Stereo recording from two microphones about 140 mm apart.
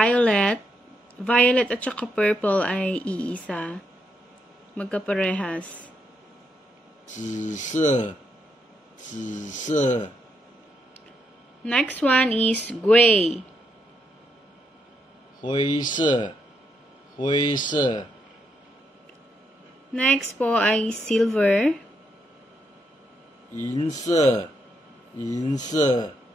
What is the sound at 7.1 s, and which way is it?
Speech, 60° left (ahead or behind).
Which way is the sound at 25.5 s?
30° left (ahead or behind).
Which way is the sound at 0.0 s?
10° left (ahead or behind).